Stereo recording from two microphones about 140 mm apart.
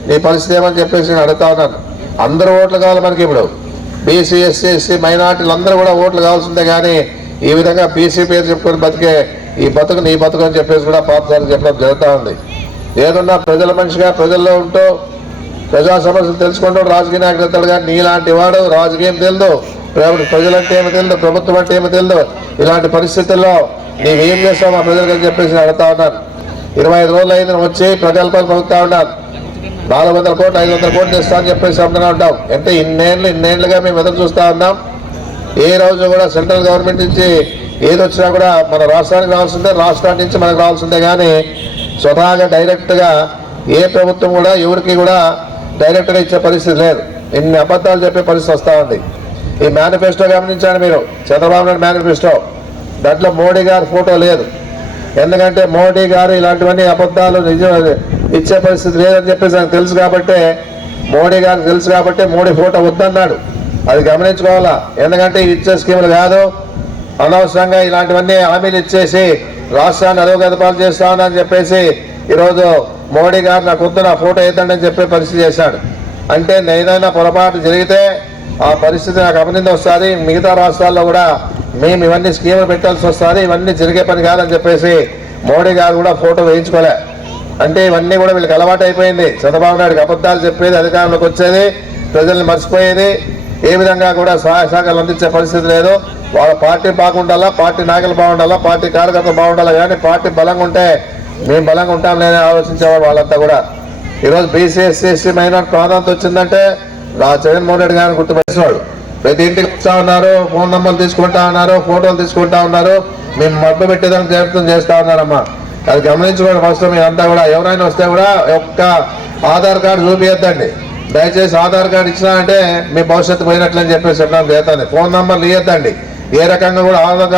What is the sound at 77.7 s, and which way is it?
Speech, 5° left (ahead or behind).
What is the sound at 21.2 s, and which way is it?
A man's voice, 25° right (ahead or behind).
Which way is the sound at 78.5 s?
20° right (ahead or behind).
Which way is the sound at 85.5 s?
10° right (ahead or behind).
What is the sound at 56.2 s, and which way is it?
A man's voice, 20° right (ahead or behind).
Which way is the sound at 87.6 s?
5° right (ahead or behind).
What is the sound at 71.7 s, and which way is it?
A man's voice, 15° right (ahead or behind).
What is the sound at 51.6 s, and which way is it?
A man's voice, 15° right (ahead or behind).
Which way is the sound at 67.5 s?
20° right (ahead or behind).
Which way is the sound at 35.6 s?
25° right (ahead or behind).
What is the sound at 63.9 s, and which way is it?
A man's voice, 15° right (ahead or behind).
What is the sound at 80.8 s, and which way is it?
A man's voice, 15° right (ahead or behind).